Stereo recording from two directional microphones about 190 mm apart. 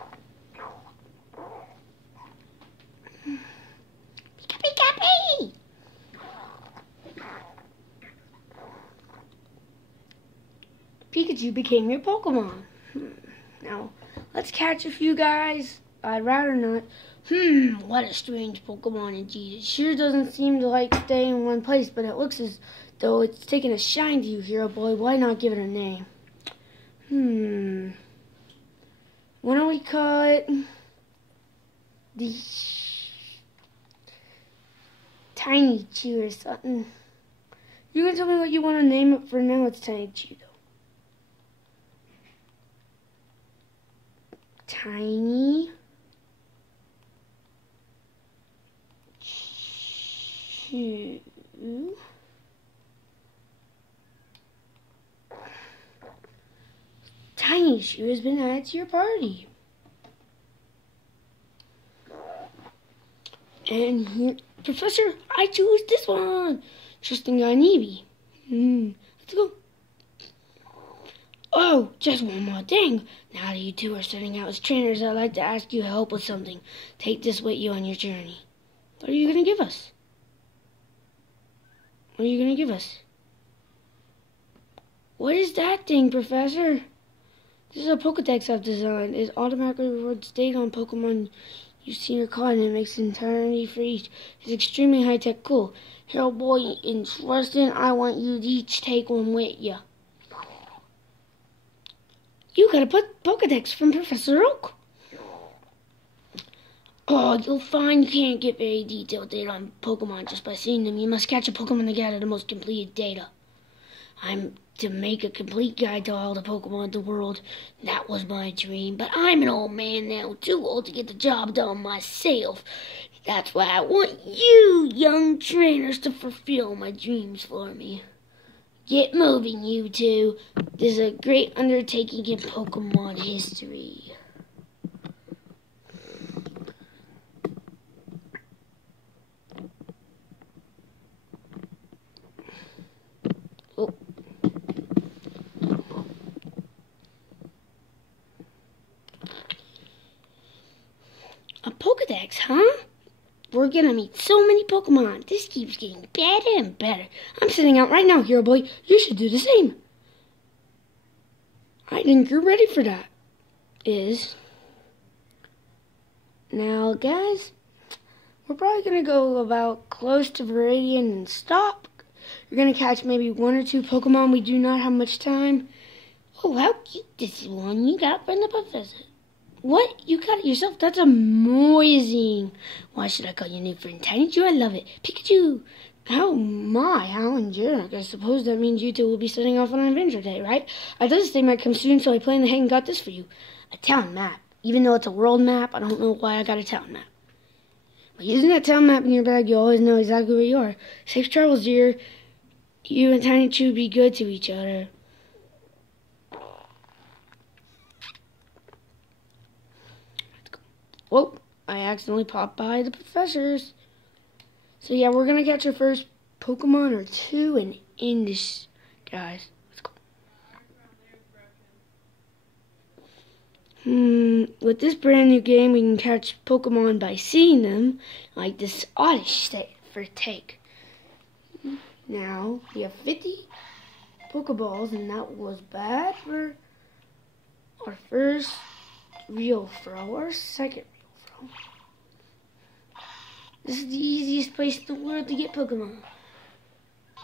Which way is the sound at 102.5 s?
35° left (ahead or behind).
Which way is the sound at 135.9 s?
15° left (ahead or behind).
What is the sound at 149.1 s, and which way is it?
Typing, 20° left (ahead or behind).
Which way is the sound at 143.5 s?
25° left (ahead or behind).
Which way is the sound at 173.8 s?
30° left (ahead or behind).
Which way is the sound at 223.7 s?
35° left (ahead or behind).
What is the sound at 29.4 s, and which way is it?
Speech, 20° left (ahead or behind).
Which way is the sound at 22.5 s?
15° left (ahead or behind).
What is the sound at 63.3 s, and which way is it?
Speech, 30° left (ahead or behind).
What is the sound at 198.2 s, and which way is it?
A woman's voice, 20° left (ahead or behind).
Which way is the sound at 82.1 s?
30° left (ahead or behind).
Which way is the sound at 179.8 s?
25° left (ahead or behind).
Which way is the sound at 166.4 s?
20° left (ahead or behind).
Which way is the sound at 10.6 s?
15° left (ahead or behind).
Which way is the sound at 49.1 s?
15° left (ahead or behind).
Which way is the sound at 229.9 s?
5° left (ahead or behind).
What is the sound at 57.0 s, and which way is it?
A woman's voice, 15° left (ahead or behind).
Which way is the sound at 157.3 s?
30° left (ahead or behind).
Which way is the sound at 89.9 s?
30° left (ahead or behind).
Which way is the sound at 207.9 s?
10° left (ahead or behind).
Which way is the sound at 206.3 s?
25° left (ahead or behind).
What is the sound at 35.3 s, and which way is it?
A child's voice, 15° left (ahead or behind).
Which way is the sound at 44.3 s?
15° left (ahead or behind).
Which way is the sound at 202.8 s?
30° left (ahead or behind).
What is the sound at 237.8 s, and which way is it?
Speech, 10° left (ahead or behind).